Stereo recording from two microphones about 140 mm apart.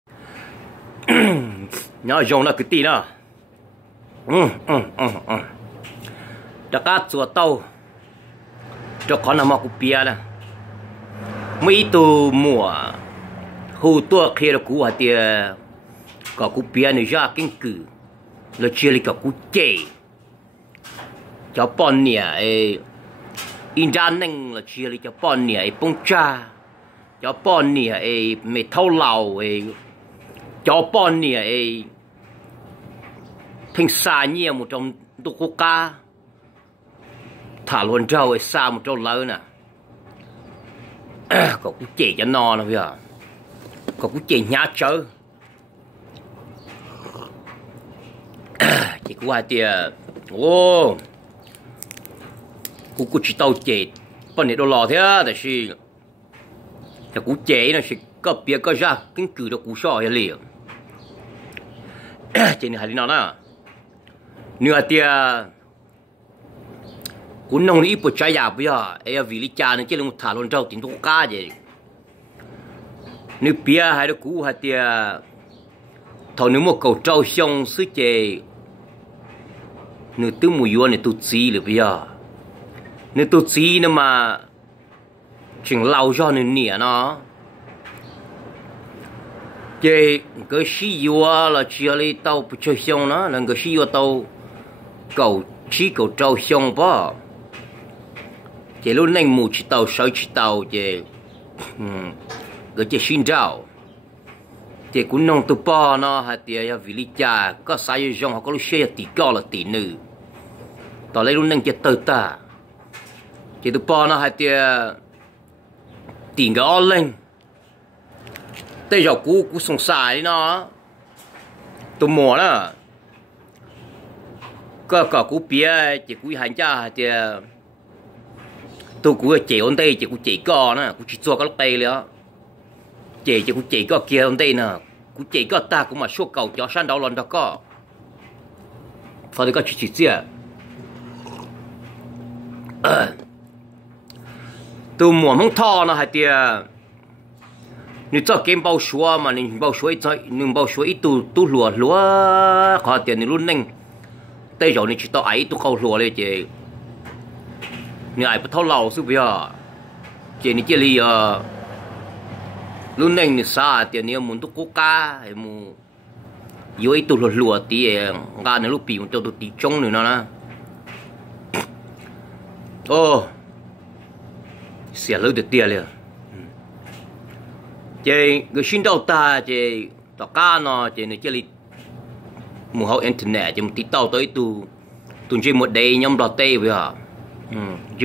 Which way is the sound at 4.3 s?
10° left (ahead or behind).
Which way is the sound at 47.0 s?
20° left (ahead or behind).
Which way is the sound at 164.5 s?
10° left (ahead or behind).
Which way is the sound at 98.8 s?
10° left (ahead or behind).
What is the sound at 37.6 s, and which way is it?
Speech, 10° left (ahead or behind).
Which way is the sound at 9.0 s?
10° left (ahead or behind).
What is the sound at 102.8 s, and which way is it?
Speech, 10° left (ahead or behind).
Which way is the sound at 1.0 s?
15° left (ahead or behind).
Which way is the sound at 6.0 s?
15° left (ahead or behind).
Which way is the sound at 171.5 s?
15° left (ahead or behind).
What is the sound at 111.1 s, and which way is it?
Speech, 10° left (ahead or behind).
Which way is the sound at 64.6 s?
10° left (ahead or behind).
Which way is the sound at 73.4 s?
10° left (ahead or behind).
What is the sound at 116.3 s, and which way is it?
Speech, 10° left (ahead or behind).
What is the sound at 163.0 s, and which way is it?
Speech, 10° left (ahead or behind).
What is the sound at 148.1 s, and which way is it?
Speech, 10° left (ahead or behind).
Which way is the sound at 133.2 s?
10° left (ahead or behind).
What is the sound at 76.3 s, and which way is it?
Speech, 10° left (ahead or behind).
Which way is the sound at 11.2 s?
5° left (ahead or behind).